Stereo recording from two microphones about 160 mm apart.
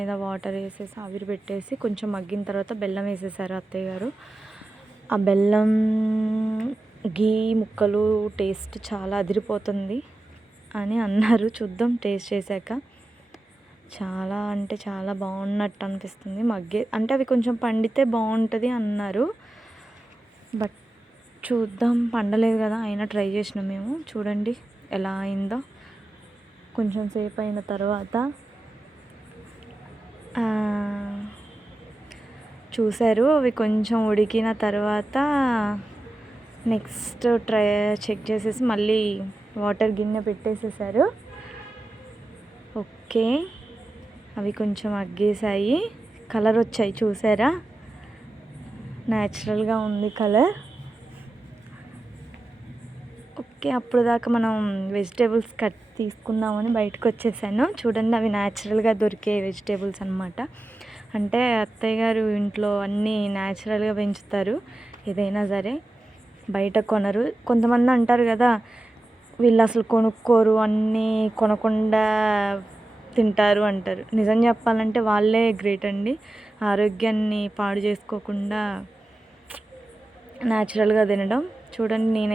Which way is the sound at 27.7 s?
40° right (ahead or behind).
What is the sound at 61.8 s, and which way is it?
A woman's voice, 5° right (ahead or behind).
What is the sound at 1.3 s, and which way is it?
A woman's voice, 5° right (ahead or behind).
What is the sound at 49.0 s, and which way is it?
A woman's voice, 5° right (ahead or behind).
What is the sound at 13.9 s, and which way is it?
A woman's voice, 5° right (ahead or behind).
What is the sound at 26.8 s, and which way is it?
A woman's voice, 5° right (ahead or behind).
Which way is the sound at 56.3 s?
10° right (ahead or behind).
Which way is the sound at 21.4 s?
5° right (ahead or behind).